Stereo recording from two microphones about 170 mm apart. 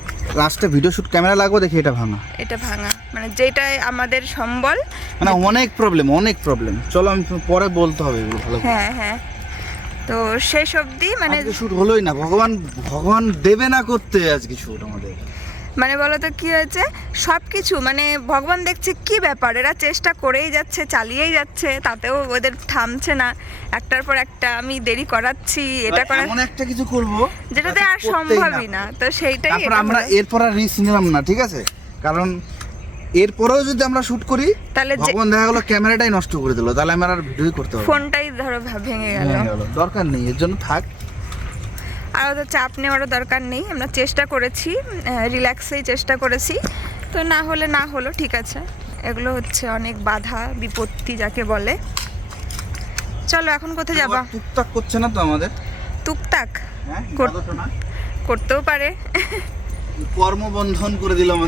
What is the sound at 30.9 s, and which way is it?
Speech, 5° right (ahead or behind).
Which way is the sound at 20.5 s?
15° right (ahead or behind).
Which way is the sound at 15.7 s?
20° right (ahead or behind).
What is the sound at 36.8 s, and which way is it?
Speech, centre (ahead or behind).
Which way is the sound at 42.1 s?
20° right (ahead or behind).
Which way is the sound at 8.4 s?
20° right (ahead or behind).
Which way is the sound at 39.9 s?
30° left (ahead or behind).